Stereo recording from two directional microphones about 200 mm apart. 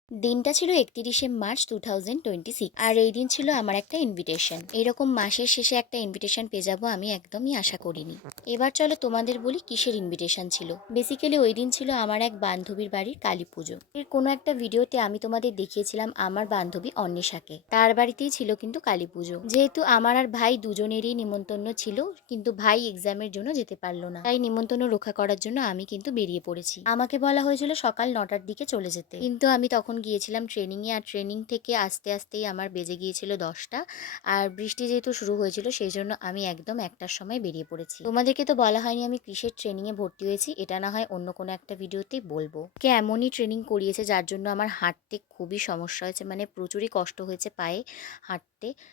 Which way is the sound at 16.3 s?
30° left (ahead or behind).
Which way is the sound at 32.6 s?
40° left (ahead or behind).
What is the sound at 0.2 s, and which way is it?
Speech, 35° left (ahead or behind).